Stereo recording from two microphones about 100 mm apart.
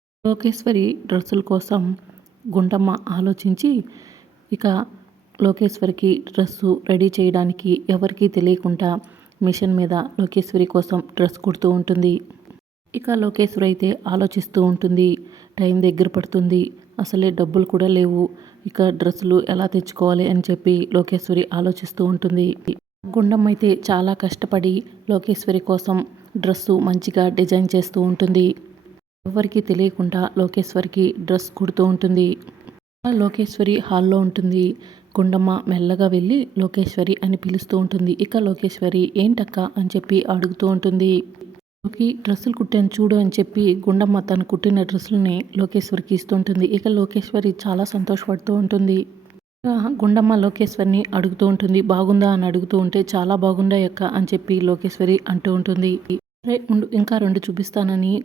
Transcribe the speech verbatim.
లోకేశ్వరి డ్రెస్సుల కోసం గుండమ్మ ఆలోచించి ఇక లోకేశ్వరికి డ్రెస్సు రెడీ చేయడానికి ఎవరికీ తెలియకుండా మిషన్ మీద లోకేశ్వరి కోసం డ్రెస్ కుడుతూ ఉంటుంది. ఇక లోకేశ్వరి అయితే ఆలోచిస్తూ ఉంటుంది. టైం దగ్గర పడుతుంది, అసలే డబ్బులు కూడా లేవు, ఇక డ్రెస్సులు ఎలా తెచ్చుకోవాలి అని చెప్పి లోకేశ్వరి ఆలోచిస్తూ ఉంటుంది. గుండమ్మ అయితే చాలా కష్టపడి లోకేశ్వరి కోసం డ్రెస్సు మంచిగా డిజైన్ చేస్తూ ఉంటుంది. ఎవరికి తెలియకుండా లోకేశ్వరికి డ్రెస్ కుడుతూ ఉంటుంది. లోకేశ్వరి హాల్లో ఉంటుంది. గుండమ్మ మెల్లగా వెళ్ళి లోకేశ్వరి అని పిలుస్తూ ఉంటుంది. ఇక లోకేశ్వరి ఏంటక్క అని చెప్పి అడుగుతూ ఉంటుంది. లోకి డ్రెస్సులు కుట్టాను చూడు అని చెప్పి గుండమ్మ తను కుట్టిన డ్రెస్సులని లోకేశ్వరికి ఇస్తుంటుంది. ఇక లోకేశ్వరి చాలా సంతోషపడుతూ ఉంటుంది. గుండమ్మ లోకేశ్వరిని అడుగుతూ ఉంటుంది. బాగుందా అని అడుగుతూ ఉంటే చాలా బాగుందా అక్క అని చెప్పి లోకేశ్వరి అంటూ ఉంటుంది. ఇంకా రెండు చూపిస్తానని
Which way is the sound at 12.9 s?
25° right (ahead or behind).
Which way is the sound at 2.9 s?
35° right (ahead or behind).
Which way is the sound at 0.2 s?
35° right (ahead or behind).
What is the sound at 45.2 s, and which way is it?
Speech, 50° right (ahead or behind).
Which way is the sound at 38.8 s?
50° right (ahead or behind).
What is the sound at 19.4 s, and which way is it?
A woman's voice, 40° right (ahead or behind).